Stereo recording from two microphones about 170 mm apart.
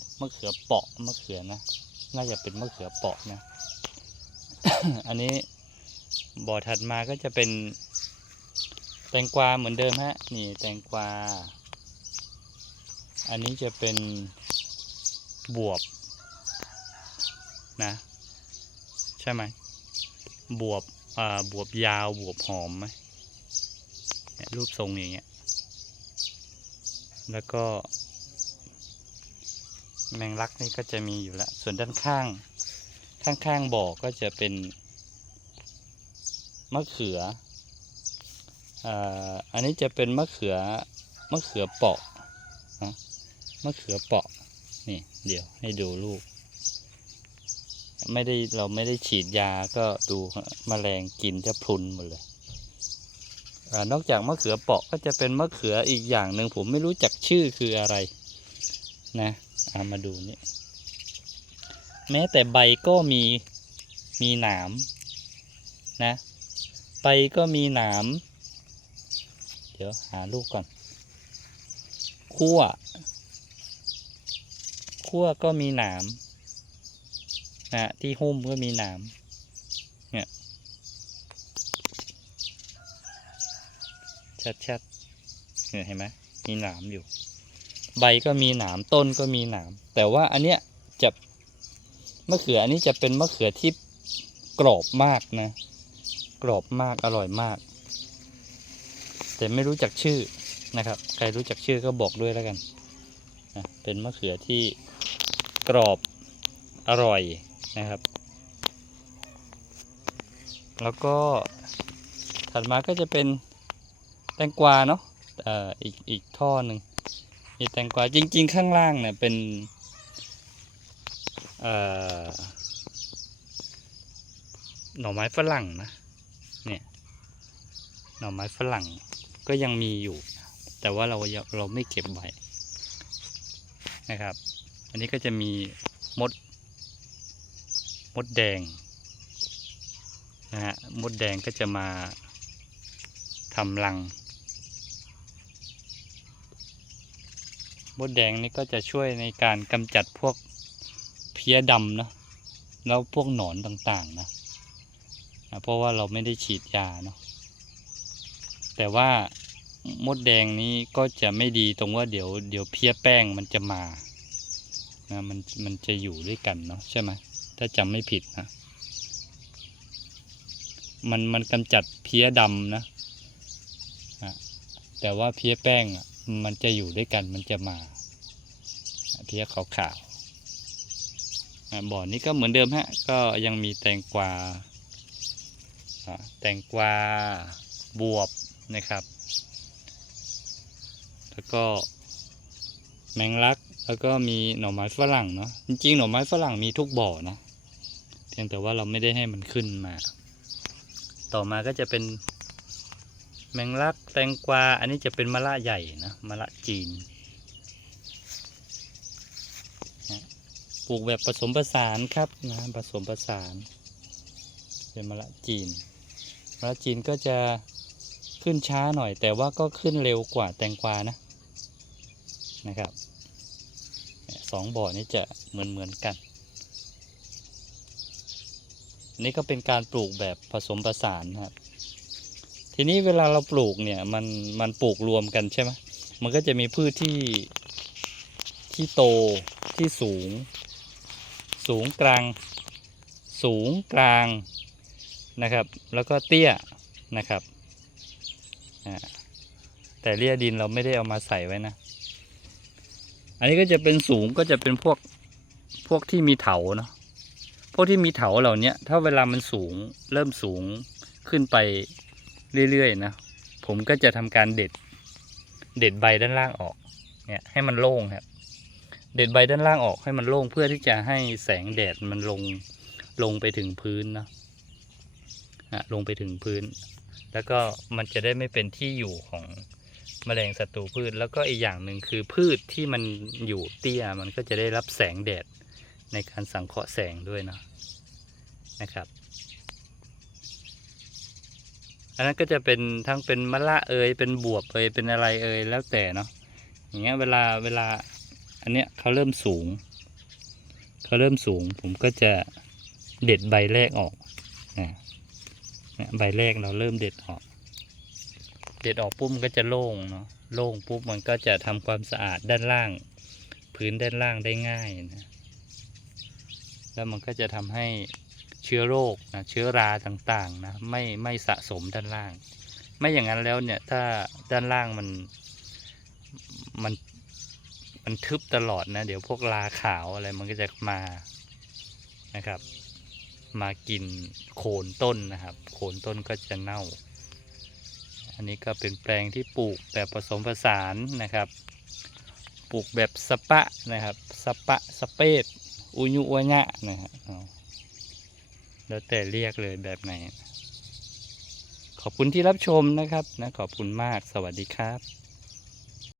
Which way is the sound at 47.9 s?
25° right (ahead or behind).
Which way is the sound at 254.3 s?
25° right (ahead or behind).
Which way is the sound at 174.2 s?
40° right (ahead or behind).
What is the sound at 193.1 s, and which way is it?
Speech, 40° right (ahead or behind).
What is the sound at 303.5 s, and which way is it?
Speech, 60° right (ahead or behind).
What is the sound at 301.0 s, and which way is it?
Speech, 60° right (ahead or behind).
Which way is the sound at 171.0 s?
40° right (ahead or behind).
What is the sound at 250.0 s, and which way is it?
Speech, 55° right (ahead or behind).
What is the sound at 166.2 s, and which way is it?
Speech, 30° right (ahead or behind).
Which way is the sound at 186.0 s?
25° right (ahead or behind).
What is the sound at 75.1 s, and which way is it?
Speech, 25° right (ahead or behind).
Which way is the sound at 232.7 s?
40° right (ahead or behind).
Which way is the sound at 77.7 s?
20° right (ahead or behind).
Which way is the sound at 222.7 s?
35° right (ahead or behind).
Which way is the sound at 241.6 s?
40° right (ahead or behind).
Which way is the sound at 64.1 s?
25° right (ahead or behind).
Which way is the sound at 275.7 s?
30° right (ahead or behind).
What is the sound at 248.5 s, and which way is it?
Bird, 45° right (ahead or behind).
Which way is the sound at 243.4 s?
45° right (ahead or behind).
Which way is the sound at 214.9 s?
30° right (ahead or behind).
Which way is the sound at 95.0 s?
35° right (ahead or behind).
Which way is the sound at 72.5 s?
40° right (ahead or behind).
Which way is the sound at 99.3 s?
30° right (ahead or behind).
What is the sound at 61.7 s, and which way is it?
Speech, 35° right (ahead or behind).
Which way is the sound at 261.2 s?
20° right (ahead or behind).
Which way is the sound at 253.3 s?
65° right (ahead or behind).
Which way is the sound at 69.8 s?
35° right (ahead or behind).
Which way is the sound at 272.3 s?
30° right (ahead or behind).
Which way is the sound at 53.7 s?
30° right (ahead or behind).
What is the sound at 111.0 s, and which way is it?
Speech, 5° right (ahead or behind).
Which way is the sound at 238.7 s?
35° right (ahead or behind).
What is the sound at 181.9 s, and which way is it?
Speech, 25° right (ahead or behind).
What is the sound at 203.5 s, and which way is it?
Speech, 10° right (ahead or behind).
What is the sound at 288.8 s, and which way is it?
Speech, 10° right (ahead or behind).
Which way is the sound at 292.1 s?
5° right (ahead or behind).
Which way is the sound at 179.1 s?
35° right (ahead or behind).